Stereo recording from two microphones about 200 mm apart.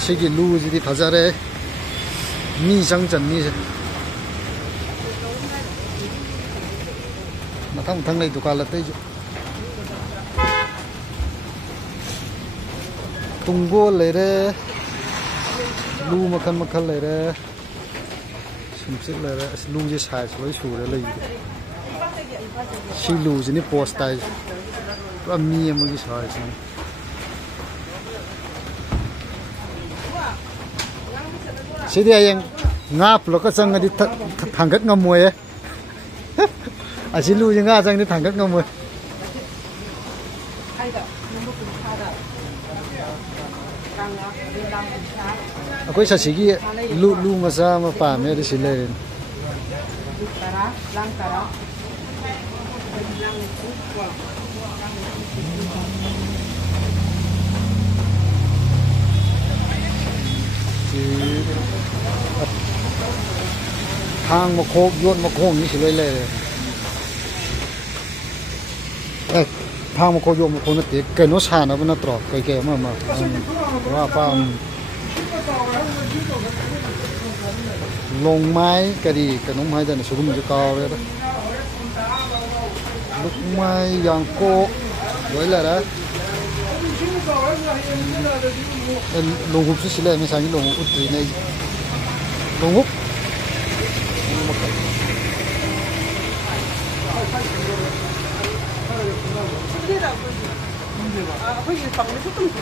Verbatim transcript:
시기 루즈디 바자레 미상전미 마탕 탕레 두칸 라떼죠 둥고 레레 루 마칸 마칸 레레 심식 레레 루지 사이즈 로이 수레 레이 시 루지니 포스트 사이즈 미 아마기 사이즈 시디 아양 nga plok sang di thangkat ngamoy asi lu nga sang di thangkat ngamoy akoi sa sigi lu lu nga sa ma pa me di sile tara lang tara hàng một khô luôn một khô như thế này này, hàng một khô luôn một khô nó tiếc cái nó sàn nó vẫn nó trọt cái cái mà mà,ว่าป้าลงไม้กระดีกระน้องไม้จะในสุดมันจะเก่าเลยนะลูกไม้ยางโก้ไว้เลยนะลงหุบสุดเลยไม่ใช่ลงอุตรีในลงหุบ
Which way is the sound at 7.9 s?
5° right (ahead or behind).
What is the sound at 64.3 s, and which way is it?
Speech, 10° left (ahead or behind).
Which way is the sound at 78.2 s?
10° right (ahead or behind).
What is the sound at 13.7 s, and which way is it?
Speech, centre (ahead or behind).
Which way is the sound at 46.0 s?
5° right (ahead or behind).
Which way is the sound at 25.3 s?
Centre (ahead or behind).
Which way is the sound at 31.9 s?
5° right (ahead or behind).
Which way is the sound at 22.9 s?
5° right (ahead or behind).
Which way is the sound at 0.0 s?
Centre (ahead or behind).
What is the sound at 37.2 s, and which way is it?
Speech, centre (ahead or behind).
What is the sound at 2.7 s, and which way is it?
Speech, 5° right (ahead or behind).